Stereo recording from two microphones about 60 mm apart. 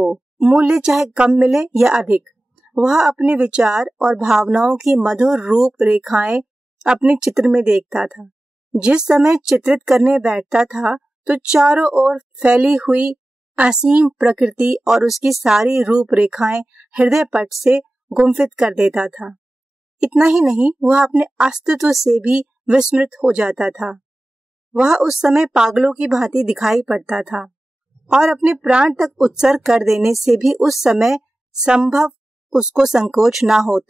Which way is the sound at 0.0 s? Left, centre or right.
Centre.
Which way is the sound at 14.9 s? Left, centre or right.
Centre.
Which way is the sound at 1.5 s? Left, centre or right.
Centre.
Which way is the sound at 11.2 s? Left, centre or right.
Right.